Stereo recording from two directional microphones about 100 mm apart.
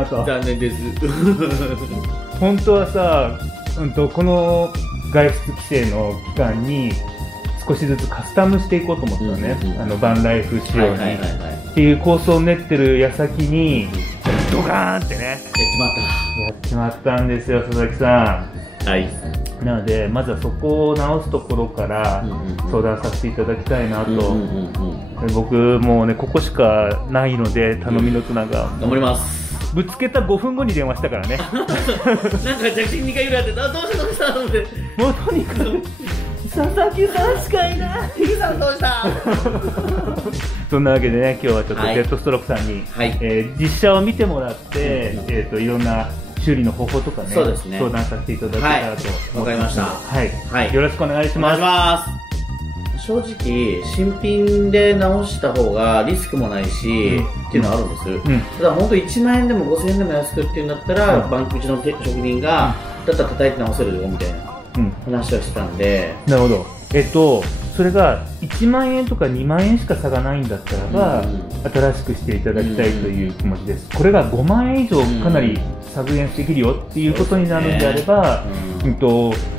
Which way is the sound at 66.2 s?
Centre (ahead or behind).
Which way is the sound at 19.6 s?
15° right (ahead or behind).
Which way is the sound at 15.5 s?
Centre (ahead or behind).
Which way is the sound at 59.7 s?
5° left (ahead or behind).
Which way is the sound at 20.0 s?
15° right (ahead or behind).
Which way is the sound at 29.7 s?
20° right (ahead or behind).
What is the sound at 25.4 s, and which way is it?
Speech, 15° right (ahead or behind).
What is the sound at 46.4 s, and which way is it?
Speech, 10° right (ahead or behind).